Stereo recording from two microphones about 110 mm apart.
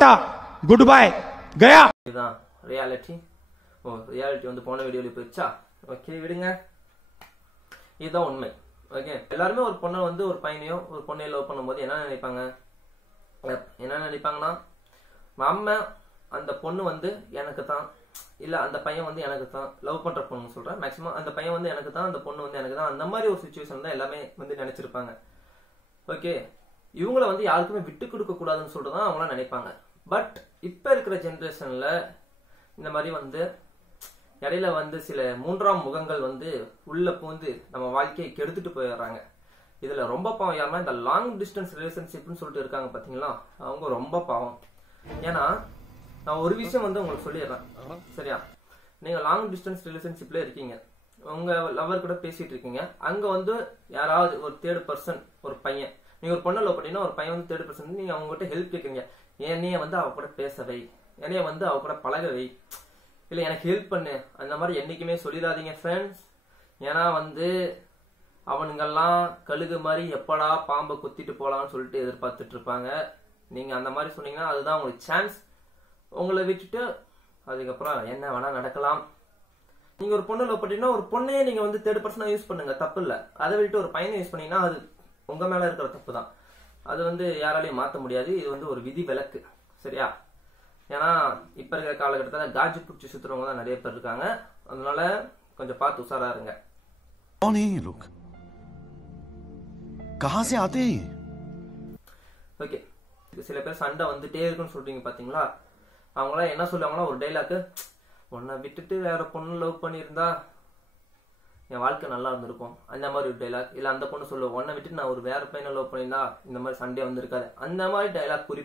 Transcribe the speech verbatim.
good bye गया இதான் reality ஓ reality வந்து போன வீடியோல போயிச்சா ஓகே விடுங்க இதான் உண்மை ஓகே எல்லாரும் ஒரு பொண்ணை வந்து ஒரு பையனையோ ஒரு பொண்ணை லவ் பண்ணும்போது என்ன நினைப்பாங்க என்ன நினைப்பாங்கன்னா நம்ம அந்த பொண்ணு வந்து எனக்கு தான் இல்ல அந்த பையன் வந்து எனக்கு தான் லவ் பண்ற பொண்ணு சொல்றேன் மேக்ஸிமம் அந்த பையன் வந்து எனக்கு தான் அந்த பொண்ணு வந்து எனக்கு தான் அந்த மாதிரி ஒரு சிச்சுவேஷன் தான் எல்லாமே வந்து நினைச்சிருப்பாங்க ஓகே இவங்கள வந்து யாருக்குமே விட்டு கொடுக்க கூடாதுன்னு சொல்லிட்டு தான் அவங்கள நினைப்பாங்க பட் இப்ப இருக்கிற ஜெனரேஷன்ல இந்த மாதிரி வந்து இடையில வந்து சில மூன்றாம் முகங்கள் வந்து உள்ள பூந்து நம்ம வாழ்க்கையை கெடுத்துட்டு போயிடுறாங்க இதுல ரொம்ப பாவம் யாருன்னா இந்த லாங் டிஸ்டன்ஸ் ரிலேஷன்ஷிப்னு சொல்லிட்டு இருக்காங்க பாத்தீங்களா அவங்க ரொம்ப பாவம் ஏன்னா நான் ஒரு விஷயம் வந்து உங்களுக்கு சொல்லிடுறேன் சரியா நீங்க லாங் டிஸ்டன்ஸ் ரிலேஷன்ஷிப்ல இருக்கீங்க உங்க லவர் கூட பேசிட்டு இருக்கீங்க அங்க வந்து யாராவது ஒரு தேர்ட் பர்சன் ஒரு பையன் நீங்க ஒரு பொண்ணை லவ் பண்ணீங்கன்னா ஒரு பையன் வந்து தேர்ட் பர்சன் நீங்க அவங்க கிட்ட ஹெல்ப் கேட்குறீங்க என்னைய வந்து அவ கூட பேசவை என்னைய வந்து அவ கூட பழகவை இல்ல எனக்கு ஹெல்ப் பண்ணு அந்த மாதிரி என்னைக்குமே சொல்லிடாதீங்க ஃப்ரெண்ட்ஸ் ஏன்னா வந்து அவனுங்கெல்லாம் கழுகு மாதிரி எப்படா பாம்பை குத்திட்டு போலாம்னு சொல்லிட்டு எதிர்பார்த்துட்டு இருப்பாங்க நீங்க அந்த மாதிரி சொன்னீங்கன்னா அதுதான் உங்களுக்கு சான்ஸ் உங்களை விட்டுட்டு அதுக்கப்புறம் என்ன வேணா நடக்கலாம் நீங்க ஒரு பொண்ணு லவ் பண்ணீங்கன்னா ஒரு பொண்ணையே நீங்க வந்து தேர்ட் பர்சனா யூஸ் பண்ணுங்க தப்பு இல்ல அதை விட்டு ஒரு பையனை யூஸ் பண்ணீங்கன்னா அது உங்க மேல இருக்கிற தப்பு தான் அது வந்து யாராலையும் மாத்த முடியாது இது வந்து ஒரு விதி விலக்கு சரியா ஏன்னா இப்ப இருக்கிற காலகட்டத்தில் காஜு பிடிச்சி சுத்துறவங்க தான் நிறைய பேர் இருக்காங்க அதனால கொஞ்சம் பார்த்து உஷாரா இருங்க ஓகே சில பேர் சண்டை வந்துட்டே இருக்குன்னு சொல்றீங்க பாத்தீங்களா அவங்கள என்ன சொல்லுவாங்கன்னா ஒரு டைலாக் உன்னை விட்டுட்டு வேற பொண்ணு லவ் பண்ணியிருந்தா என் வாழ்க்கை நல்லா இருந்திருக்கும் அந்த மாதிரி ஒரு டைலாக் இல்ல அந்த பொண்ணு சொல்லுவோம் உன்னை விட்டு நான் ஒரு வேற பையனை லவ் பண்ணியிருந்தா இந்த மாதிரி சண்டே வந்திருக்காது அந்த மாதிரி டைலாக் குறி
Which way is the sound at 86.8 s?
Centre (ahead or behind).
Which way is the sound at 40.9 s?
Centre (ahead or behind).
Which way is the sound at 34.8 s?
Centre (ahead or behind).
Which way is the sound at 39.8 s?
Centre (ahead or behind).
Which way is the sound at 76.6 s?
Centre (ahead or behind).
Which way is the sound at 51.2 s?
5° left (ahead or behind).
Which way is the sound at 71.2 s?
Centre (ahead or behind).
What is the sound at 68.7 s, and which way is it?
Speech, centre (ahead or behind).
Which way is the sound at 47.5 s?
Centre (ahead or behind).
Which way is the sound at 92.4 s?
Centre (ahead or behind).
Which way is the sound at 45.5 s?
Centre (ahead or behind).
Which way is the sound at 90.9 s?
Centre (ahead or behind).